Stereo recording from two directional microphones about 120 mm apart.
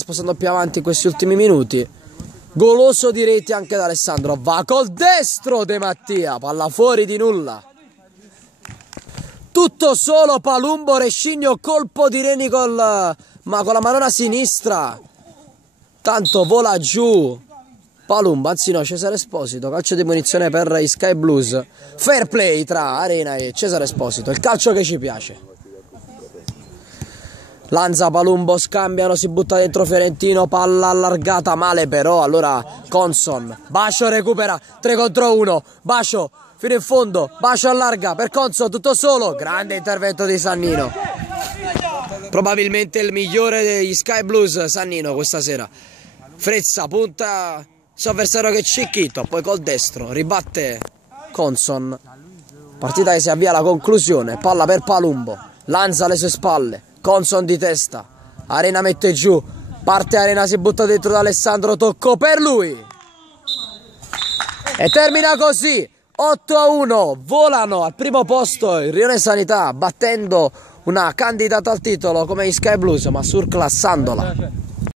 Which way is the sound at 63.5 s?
60° left (ahead or behind).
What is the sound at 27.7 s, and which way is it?
Speech, 30° right (ahead or behind).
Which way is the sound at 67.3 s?
50° right (ahead or behind).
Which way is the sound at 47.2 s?
35° right (ahead or behind).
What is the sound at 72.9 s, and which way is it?
Speech, 45° right (ahead or behind).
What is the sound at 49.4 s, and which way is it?
Speech, 25° right (ahead or behind).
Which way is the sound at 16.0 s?
30° right (ahead or behind).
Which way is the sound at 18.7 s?
40° right (ahead or behind).